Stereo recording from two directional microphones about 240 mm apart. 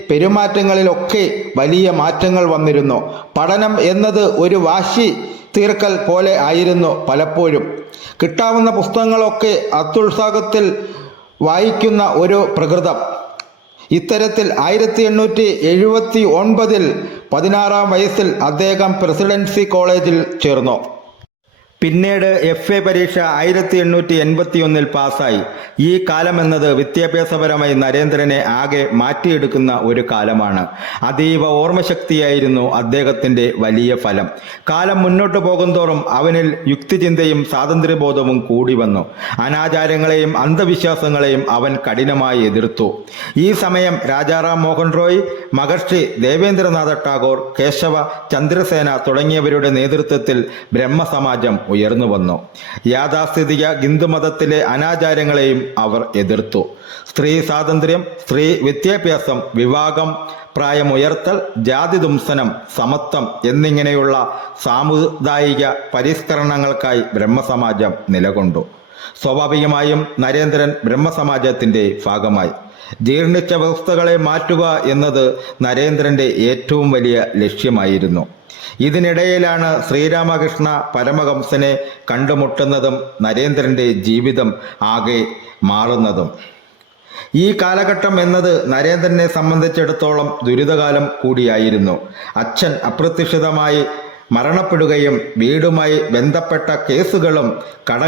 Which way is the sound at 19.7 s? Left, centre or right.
Right.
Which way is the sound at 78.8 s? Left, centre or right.
Right.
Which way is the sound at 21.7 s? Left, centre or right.
Right.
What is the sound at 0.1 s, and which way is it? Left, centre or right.
A man's voice, right.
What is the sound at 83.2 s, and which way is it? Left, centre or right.
A man's voice, right.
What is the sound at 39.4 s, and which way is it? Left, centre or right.
A man's voice, right.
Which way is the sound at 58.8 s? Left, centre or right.
Right.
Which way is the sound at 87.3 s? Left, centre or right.
Right.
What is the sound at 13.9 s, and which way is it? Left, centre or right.
A man's voice, right.